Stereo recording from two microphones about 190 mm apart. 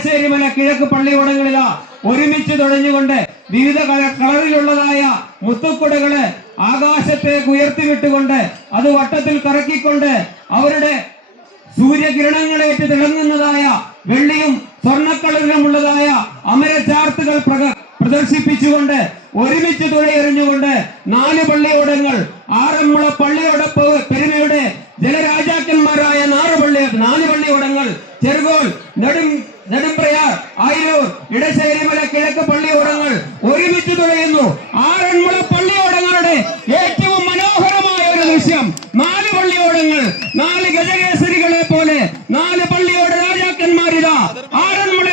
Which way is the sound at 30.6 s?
40° left (ahead or behind).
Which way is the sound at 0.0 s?
35° left (ahead or behind).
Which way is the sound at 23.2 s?
40° left (ahead or behind).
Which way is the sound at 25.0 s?
40° left (ahead or behind).